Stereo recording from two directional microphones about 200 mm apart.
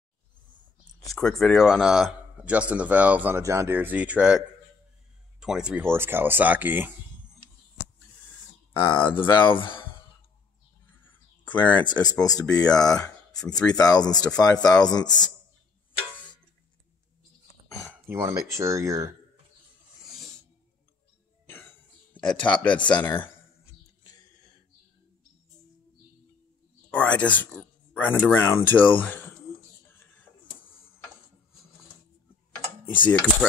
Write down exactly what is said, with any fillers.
Just a quick video on uh, adjusting the valves on a John Deere Z-Track, twenty-three horse Kawasaki. Uh, the valve clearance is supposed to be uh, from three thousandths to five thousandths. You want to make sure you're at top dead center. Or I just run it around until you see it compress.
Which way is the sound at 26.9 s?
5° left (ahead or behind).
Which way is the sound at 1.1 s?
Centre (ahead or behind).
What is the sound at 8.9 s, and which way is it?
Speech, 25° left (ahead or behind).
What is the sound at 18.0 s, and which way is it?
Speech, 15° right (ahead or behind).